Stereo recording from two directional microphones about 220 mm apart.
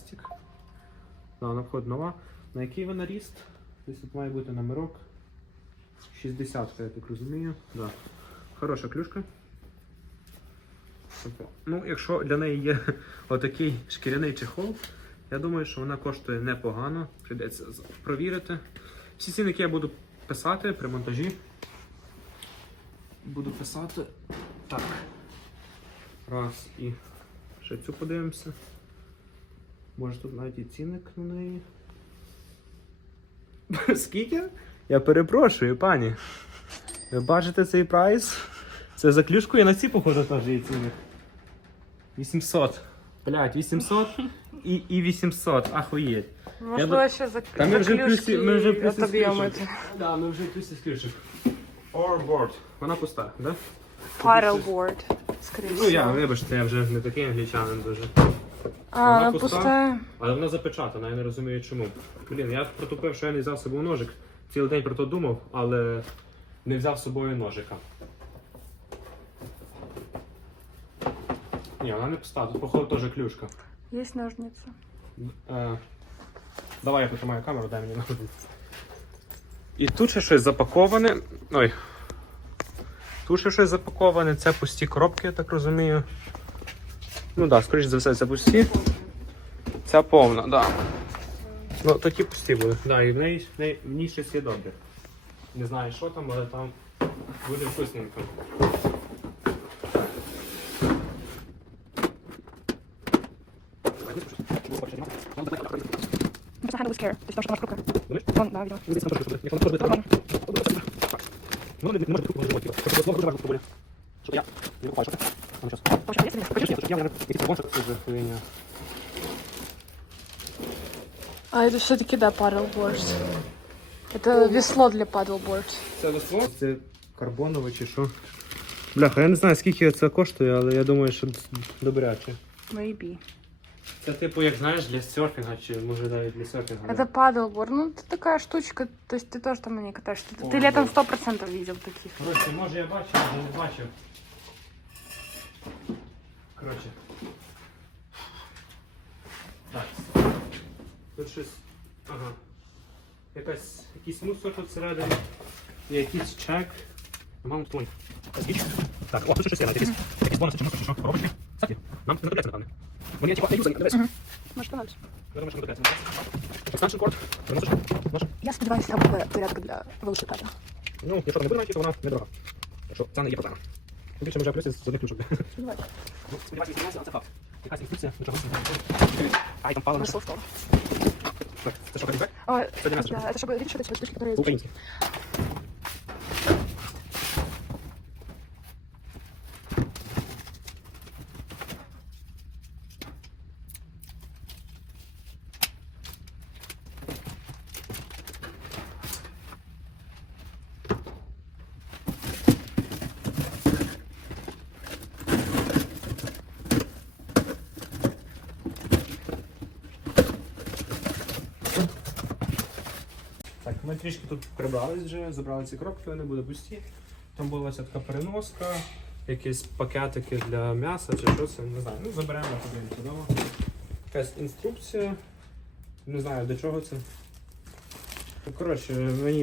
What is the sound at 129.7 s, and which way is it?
Speech, centre (ahead or behind).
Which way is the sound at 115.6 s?
20° left (ahead or behind).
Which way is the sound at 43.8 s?
Centre (ahead or behind).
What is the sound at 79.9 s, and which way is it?
Speech, 10° left (ahead or behind).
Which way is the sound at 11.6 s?
10° left (ahead or behind).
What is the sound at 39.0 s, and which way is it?
Speech, 25° left (ahead or behind).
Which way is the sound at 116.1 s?
10° left (ahead or behind).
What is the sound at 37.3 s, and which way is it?
Speech, 15° left (ahead or behind).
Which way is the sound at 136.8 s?
10° left (ahead or behind).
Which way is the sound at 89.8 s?
5° left (ahead or behind).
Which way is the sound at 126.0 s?
35° left (ahead or behind).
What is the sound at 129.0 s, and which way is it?
Speech, 5° right (ahead or behind).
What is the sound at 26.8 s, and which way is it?
Speech, 15° left (ahead or behind).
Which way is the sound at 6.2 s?
20° left (ahead or behind).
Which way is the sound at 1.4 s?
10° right (ahead or behind).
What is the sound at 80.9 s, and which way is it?
Speech, centre (ahead or behind).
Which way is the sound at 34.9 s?
15° left (ahead or behind).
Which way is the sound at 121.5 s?
15° left (ahead or behind).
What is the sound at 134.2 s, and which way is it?
Speech, 25° left (ahead or behind).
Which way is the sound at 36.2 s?
Centre (ahead or behind).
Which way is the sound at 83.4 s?
15° left (ahead or behind).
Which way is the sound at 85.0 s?
15° left (ahead or behind).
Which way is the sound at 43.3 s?
20° right (ahead or behind).